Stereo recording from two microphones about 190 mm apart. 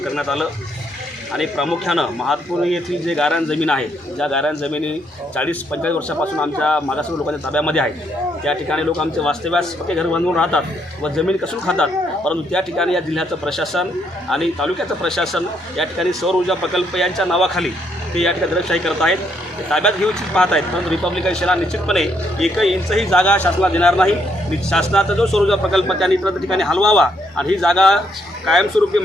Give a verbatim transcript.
करण्यात आलं आणि प्रामुख्यानं महातपूर येथील जे गायरान जमीन आहे, ज्या गायरान जमिनी चाळीस पंचेचाळीस वर्षापासून आमच्या मागासवर्गीय लोकांच्या ताब्यामध्ये आहे, त्या ठिकाणी लोक आमचे वास्तव्यास पक्के घर बांधून राहतात व जमीन कसून खातात, परंतु त्या ठिकाणी या जिल्ह्याचं प्रशासन आणि तालुक्याचं प्रशासन या ठिकाणी सौर ऊर्जा प्रकल्प यांच्या नावाखाली ते या ठिकाणी दडपशाही करत आहेत, ते ताब्यात घेऊ इच्छित पाहत आहेत, परंतु रिपब्लिकन सेना निश्चितपणे एकही इंचही जागा शासनाला देणार नाही। शासनाचा जो सौर ऊर्जा प्रकल्प त्यांनी इतर ठिकाणी हलवावा आणि ही जागा कायमस्वरूपी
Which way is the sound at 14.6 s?
Centre (ahead or behind).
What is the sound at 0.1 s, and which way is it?
Speech, centre (ahead or behind).